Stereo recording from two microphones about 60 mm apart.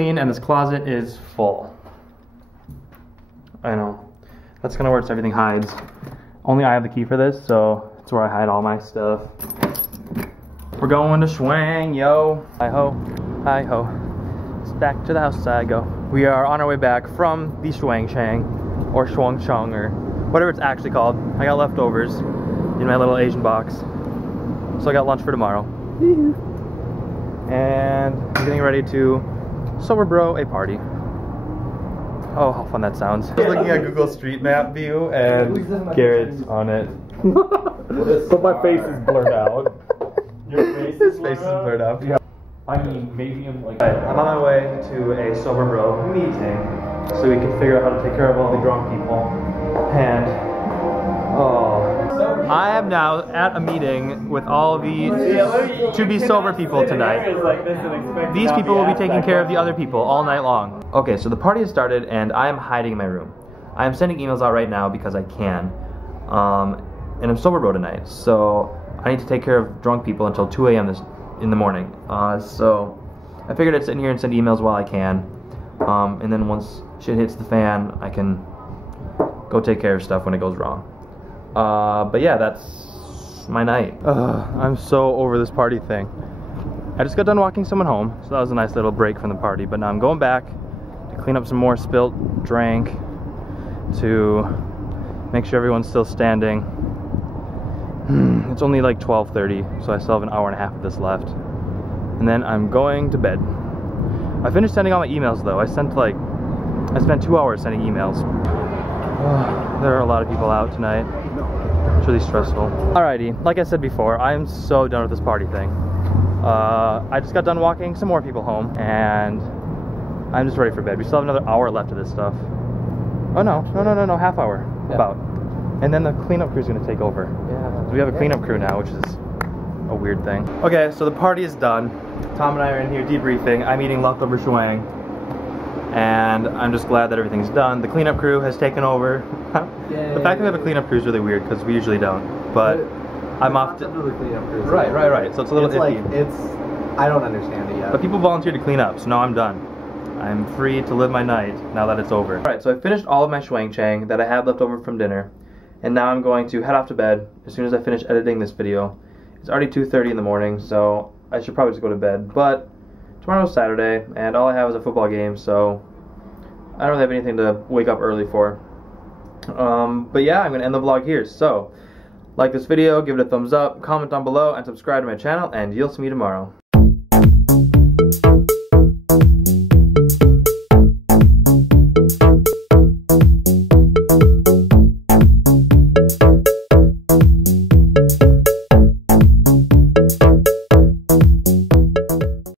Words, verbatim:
And this closet is full. I know. That's kind of where it's everything hides. Only I have the key for this, so it's where I hide all my stuff. We're going to Schwang, yo. Hi-ho, hi-ho. Back to the house I go. We are on our way back from the Shuangchang, or Shuangchang, or whatever it's actually called. I got leftovers in my little Asian box. So I got lunch for tomorrow. And I'm getting ready to sober bro a party. Oh, how fun that sounds. I was looking at Google Street Map view and Garrett's on it. So my face is blurred out. Your face His is face is blurred out. Yeah. I mean, maybe I'm like... I'm on my way to a sober bro meeting so we can figure out how to take care of all the drunk people. And... oh... I am now at a meeting with all the to be sober people tonight. These people will be taking care of the other people all night long. Okay, so the party has started and I am hiding in my room. I am sending emails out right now because I can. Um, and I'm sober bro tonight, so I need to take care of drunk people until two A M this in the morning. Uh, so I figured I'd sit in here and send emails while I can. Um, and then once shit hits the fan, I can go take care of stuff when it goes wrong. Uh, but yeah, that's my night. Ugh, I'm so over this party thing. I just got done walking someone home, so that was a nice little break from the party. But now I'm going back to clean up some more spilt drink, to make sure everyone's still standing. It's only like twelve thirty, so I still have an hour and a half of this left. And then I'm going to bed. I finished sending all my emails though. I sent like, I spent two hours sending emails. Oh, there are a lot of people out tonight. It's really stressful. Alrighty, like I said before, I am so done with this party thing. Uh, I just got done walking some more people home, and I'm just ready for bed. We still have another hour left of this stuff. Oh no, no, no, no, no, half hour, yeah. About. And then the cleanup crew is gonna take over. Yeah. So we have a cleanup crew now, which is a weird thing. Okay, so the party is done. Tom and I are in here debriefing. I'm eating leftover Shuang. And I'm just glad that everything's done. The cleanup crew has taken over. The fact that we have a cleanup crew is really weird because we usually don't. But I'm off to really cleanup crews. Right, right, right. So it's a little it's iffy. Like it's. I don't understand it yet. But people volunteered to clean up, so now I'm done. I'm free to live my night now that it's over. All right, so I finished all of my Shuangchang that I had left over from dinner, and now I'm going to head off to bed as soon as I finish editing this video. It's already two thirty in the morning, so I should probably just go to bed. But tomorrow's Saturday, and all I have is a football game, so I don't really have anything to wake up early for. Um, but yeah, I'm going to end the vlog here. So, like this video, give it a thumbs up, comment down below, and subscribe to my channel, and you'll see me tomorrow.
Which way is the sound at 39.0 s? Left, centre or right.
Left.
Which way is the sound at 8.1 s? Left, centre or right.
Left.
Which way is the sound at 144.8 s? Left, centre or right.
Centre.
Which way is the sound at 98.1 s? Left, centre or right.
Centre.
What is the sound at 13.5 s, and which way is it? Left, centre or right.
Speech, centre.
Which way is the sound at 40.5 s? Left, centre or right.
Centre.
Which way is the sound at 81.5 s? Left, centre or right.
Right.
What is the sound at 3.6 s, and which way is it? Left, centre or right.
Speech, centre.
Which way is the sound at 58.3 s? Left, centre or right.
Centre.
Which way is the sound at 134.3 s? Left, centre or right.
Right.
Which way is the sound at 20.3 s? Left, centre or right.
Centre.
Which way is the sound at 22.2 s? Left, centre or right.
Right.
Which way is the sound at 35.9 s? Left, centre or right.
Left.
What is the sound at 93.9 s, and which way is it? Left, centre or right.
Speech, centre.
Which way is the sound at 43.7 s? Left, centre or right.
Centre.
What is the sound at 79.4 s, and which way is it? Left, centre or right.
Speech, centre.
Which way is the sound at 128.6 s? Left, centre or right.
Right.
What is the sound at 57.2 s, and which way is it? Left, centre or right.
A man's voice, right.